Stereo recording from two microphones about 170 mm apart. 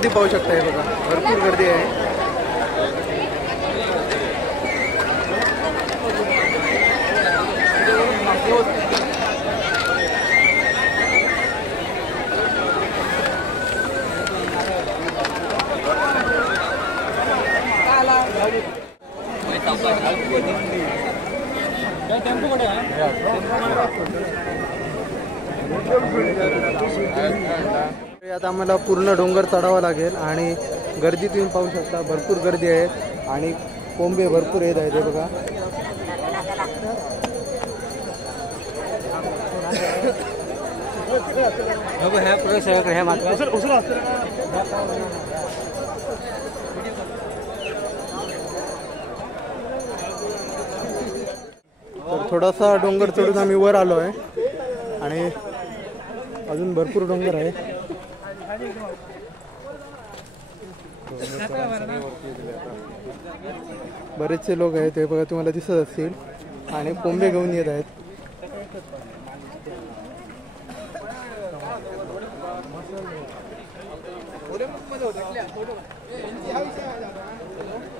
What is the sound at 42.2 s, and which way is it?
Speech, 65° left (ahead or behind).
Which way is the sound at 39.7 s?
80° right.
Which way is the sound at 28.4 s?
5° right (ahead or behind).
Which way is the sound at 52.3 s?
Centre (ahead or behind).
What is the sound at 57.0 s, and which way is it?
Speech, 25° right (ahead or behind).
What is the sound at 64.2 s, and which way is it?
Speech, 10° right (ahead or behind).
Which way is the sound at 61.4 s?
75° right (ahead or behind).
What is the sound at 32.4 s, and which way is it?
Speech, 15° right (ahead or behind).